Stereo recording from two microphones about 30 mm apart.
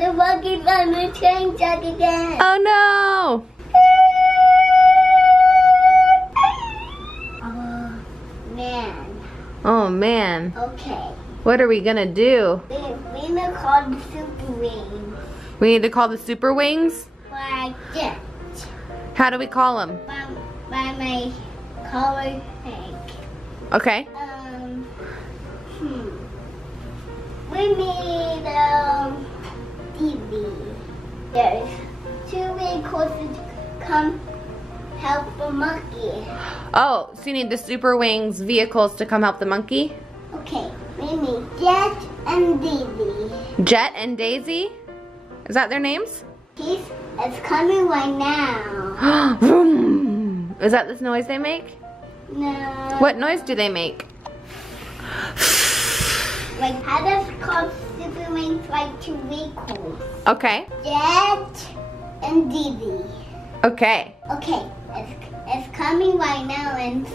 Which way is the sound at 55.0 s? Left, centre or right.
Centre.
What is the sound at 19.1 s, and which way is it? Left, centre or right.
Speech, centre.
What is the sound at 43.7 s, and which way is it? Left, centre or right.
A woman's voice, right.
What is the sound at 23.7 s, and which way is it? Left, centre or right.
A woman's voice, right.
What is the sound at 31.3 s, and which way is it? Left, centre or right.
A woman's voice, centre.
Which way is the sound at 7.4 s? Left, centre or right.
Centre.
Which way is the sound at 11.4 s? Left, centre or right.
Right.